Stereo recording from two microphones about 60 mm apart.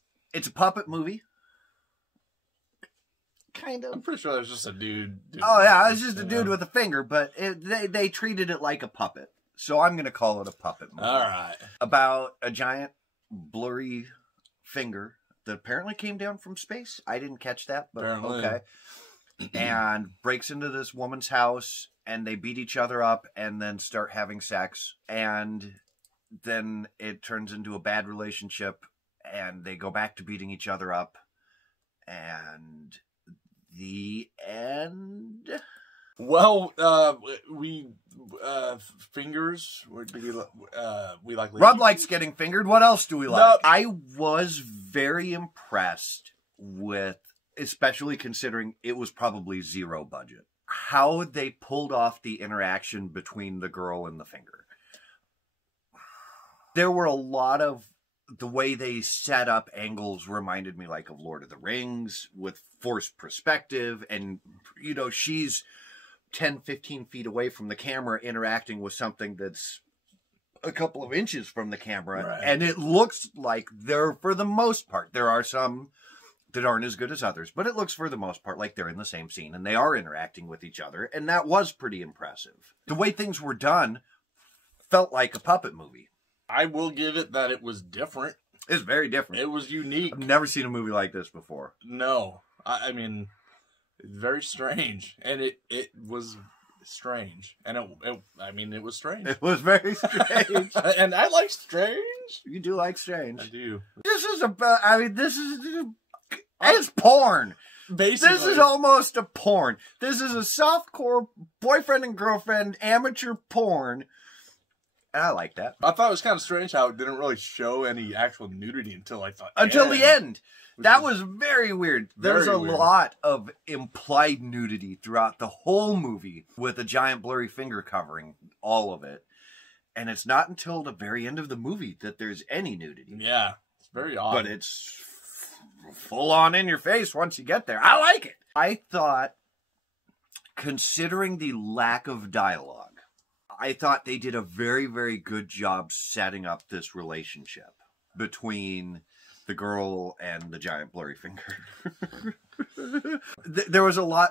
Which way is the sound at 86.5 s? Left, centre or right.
Right.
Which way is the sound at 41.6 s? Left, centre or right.
Left.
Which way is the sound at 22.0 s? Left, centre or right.
Left.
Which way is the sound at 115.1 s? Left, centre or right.
Left.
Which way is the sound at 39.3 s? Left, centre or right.
Right.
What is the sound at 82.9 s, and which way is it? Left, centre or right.
Speech, left.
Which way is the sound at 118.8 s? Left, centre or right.
Right.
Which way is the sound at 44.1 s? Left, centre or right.
Left.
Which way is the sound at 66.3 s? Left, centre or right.
Left.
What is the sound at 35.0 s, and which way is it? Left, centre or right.
Speech, centre.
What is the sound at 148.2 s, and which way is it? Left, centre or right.
Speech, left.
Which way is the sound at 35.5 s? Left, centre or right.
Left.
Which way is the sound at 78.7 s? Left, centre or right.
Left.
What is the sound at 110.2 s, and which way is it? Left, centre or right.
Speech, left.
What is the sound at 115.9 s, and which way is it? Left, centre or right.
Speech, right.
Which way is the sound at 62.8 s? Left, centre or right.
Left.